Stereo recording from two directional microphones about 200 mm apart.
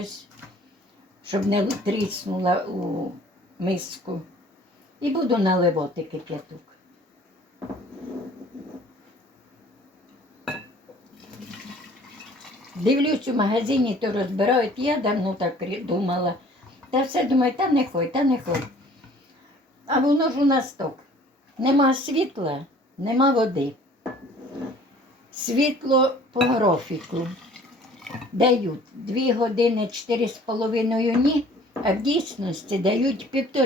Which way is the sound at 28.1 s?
5° left (ahead or behind).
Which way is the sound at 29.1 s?
25° right (ahead or behind).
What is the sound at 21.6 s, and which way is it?
Speech, 25° right (ahead or behind).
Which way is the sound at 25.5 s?
25° right (ahead or behind).